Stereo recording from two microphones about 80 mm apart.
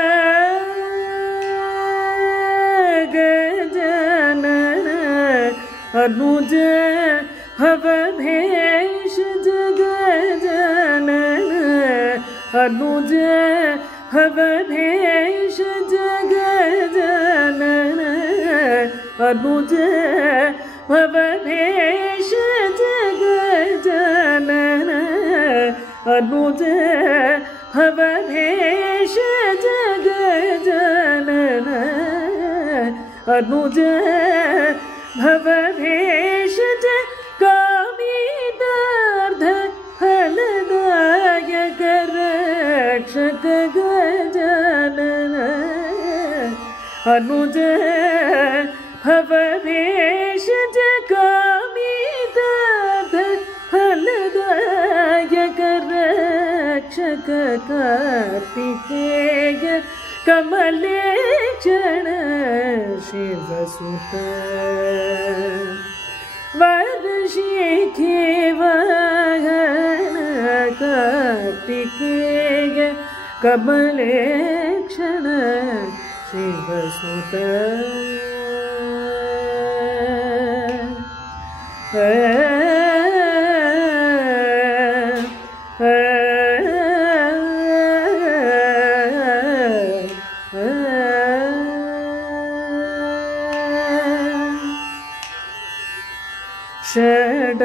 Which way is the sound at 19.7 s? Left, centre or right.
Centre.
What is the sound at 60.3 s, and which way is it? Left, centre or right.
Music, centre.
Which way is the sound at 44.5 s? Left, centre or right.
Centre.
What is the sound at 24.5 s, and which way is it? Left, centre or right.
Music, centre.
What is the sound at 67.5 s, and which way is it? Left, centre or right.
Music, centre.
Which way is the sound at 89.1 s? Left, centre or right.
Left.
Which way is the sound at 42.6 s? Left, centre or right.
Left.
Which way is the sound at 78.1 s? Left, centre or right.
Right.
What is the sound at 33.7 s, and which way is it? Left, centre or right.
Carnatic music, centre.